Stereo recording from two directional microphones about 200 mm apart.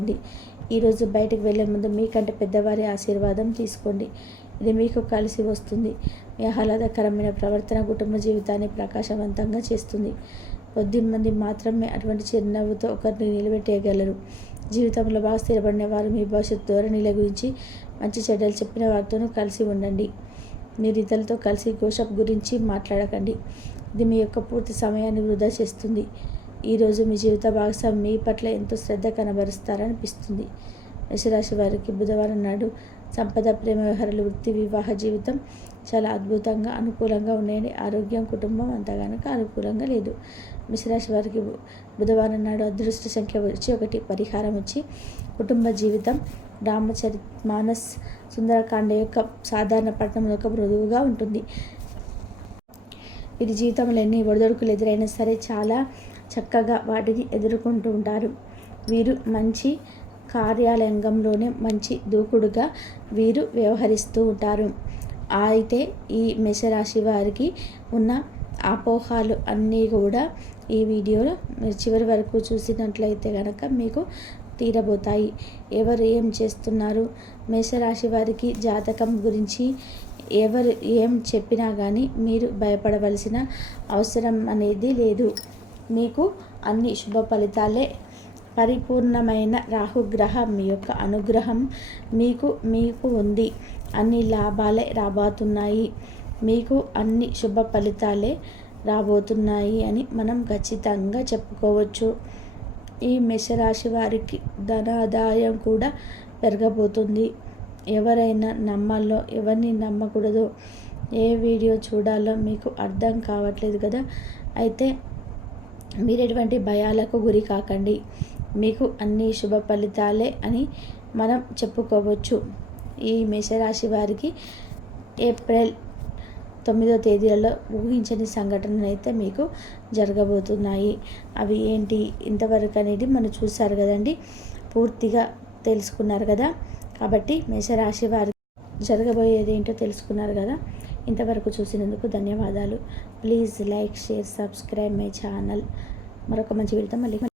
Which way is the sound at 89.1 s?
15° left (ahead or behind).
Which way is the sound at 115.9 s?
15° left (ahead or behind).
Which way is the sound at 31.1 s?
15° left (ahead or behind).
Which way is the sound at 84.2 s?
15° left (ahead or behind).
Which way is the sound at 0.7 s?
15° left (ahead or behind).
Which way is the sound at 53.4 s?
15° left (ahead or behind).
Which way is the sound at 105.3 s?
15° left (ahead or behind).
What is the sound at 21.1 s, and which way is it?
A woman's voice, 15° left (ahead or behind).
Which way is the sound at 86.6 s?
20° left (ahead or behind).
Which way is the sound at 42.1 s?
15° left (ahead or behind).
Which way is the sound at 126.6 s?
15° left (ahead or behind).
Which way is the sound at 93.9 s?
20° left (ahead or behind).